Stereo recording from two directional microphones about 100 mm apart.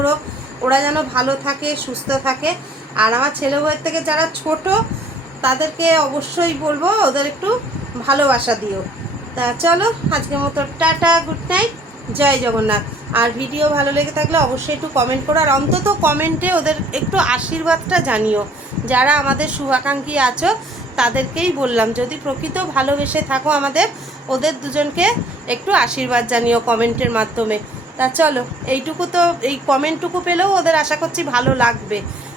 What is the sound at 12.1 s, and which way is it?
A woman's voice, 20° right (ahead or behind).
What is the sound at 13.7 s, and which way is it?
A woman's voice, 25° right (ahead or behind).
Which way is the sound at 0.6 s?
15° right (ahead or behind).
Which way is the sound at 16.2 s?
15° right (ahead or behind).